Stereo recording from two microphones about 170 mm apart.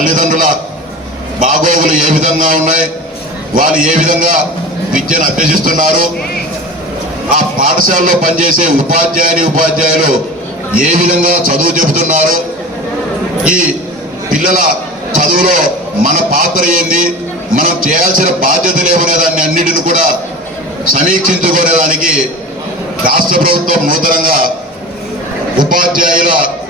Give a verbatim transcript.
తల్లిదండ్రుల బాగోగులు ఏ విధంగా ఉన్నాయి, వాళ్ళు ఏ విధంగా విద్యను అభ్యసిస్తున్నారు, ఆ పాఠశాలలో పనిచేసే ఉపాధ్యాయుని ఉపాధ్యాయులు ఏ విధంగా చదువు చెబుతున్నారు, ఈ పిల్లల చదువులో మన పాత్ర ఏంది, మనం చేయాల్సిన బాధ్యతలు ఏమనే దాన్ని అన్నిటిని కూడా సమీక్షించుకునేదానికి రాష్ట్ర ప్రభుత్వం నూతనంగా ఉపాధ్యాయుల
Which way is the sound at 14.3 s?
50° right (ahead or behind).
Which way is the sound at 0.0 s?
50° right (ahead or behind).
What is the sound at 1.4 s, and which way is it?
A man's voice, 50° right (ahead or behind).